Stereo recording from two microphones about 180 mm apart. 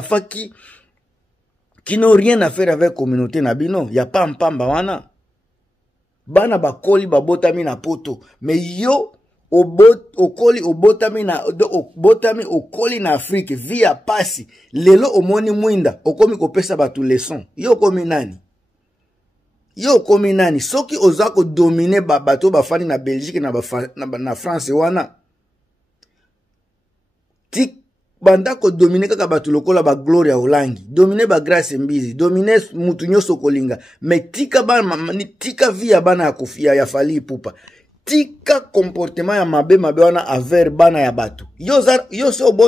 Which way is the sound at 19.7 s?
Centre (ahead or behind).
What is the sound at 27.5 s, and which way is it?
Speech, centre (ahead or behind).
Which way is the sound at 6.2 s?
10° left (ahead or behind).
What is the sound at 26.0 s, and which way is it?
Whispering, centre (ahead or behind).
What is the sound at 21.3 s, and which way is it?
Speech, centre (ahead or behind).